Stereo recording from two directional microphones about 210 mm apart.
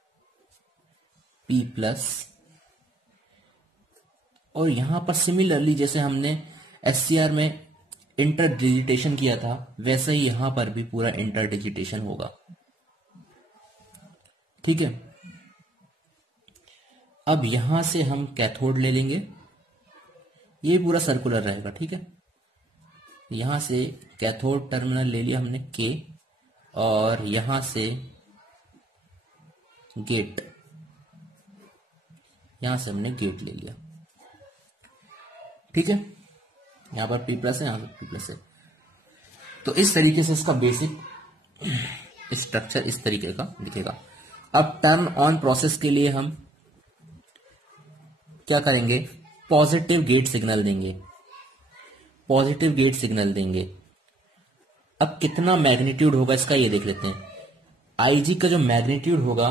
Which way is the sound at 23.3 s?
25° right (ahead or behind).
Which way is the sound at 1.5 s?
25° right (ahead or behind).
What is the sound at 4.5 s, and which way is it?
Speech, 25° right (ahead or behind).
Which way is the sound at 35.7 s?
15° right (ahead or behind).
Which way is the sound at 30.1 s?
25° right (ahead or behind).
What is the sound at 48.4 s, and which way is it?
Speech, 20° right (ahead or behind).